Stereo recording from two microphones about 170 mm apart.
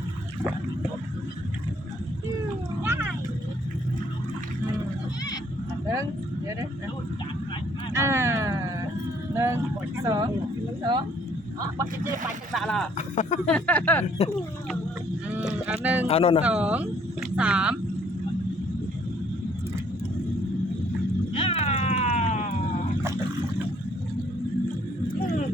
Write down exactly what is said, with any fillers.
เดินเดี๋ยวเด้ออ่าหนึ่งสองสองอ๋อปัจจัยไปจังหวะละอืมเอาหนึ่งสองสาม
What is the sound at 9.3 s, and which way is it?
Vehicle, 15° right (ahead or behind).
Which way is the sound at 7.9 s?
15° right (ahead or behind).